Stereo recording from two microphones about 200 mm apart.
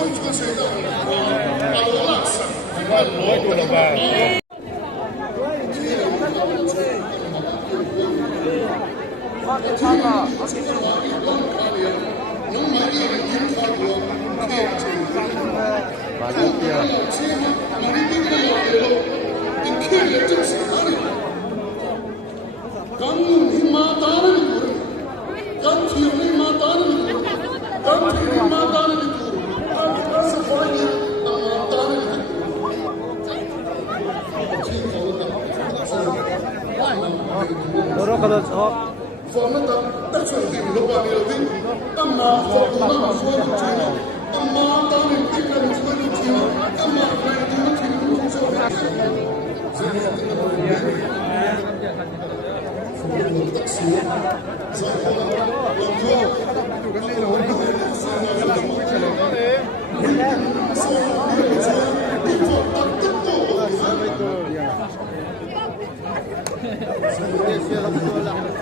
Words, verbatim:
多久了吧？Doro kalau jawab. Soalnya tak tak cuci lupa ni lagi. Amma soalnya masuk cuci. Amma tahu ni kita mesti cuci. Amma kita mesti cuci. Saya tidak boleh. Saya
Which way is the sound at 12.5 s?
60° left (ahead or behind).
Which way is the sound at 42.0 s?
10° left (ahead or behind).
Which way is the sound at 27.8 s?
10° left (ahead or behind).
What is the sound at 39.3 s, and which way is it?
A man's voice, 20° right (ahead or behind).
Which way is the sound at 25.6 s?
25° left (ahead or behind).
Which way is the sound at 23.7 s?
25° left (ahead or behind).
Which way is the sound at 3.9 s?
45° left (ahead or behind).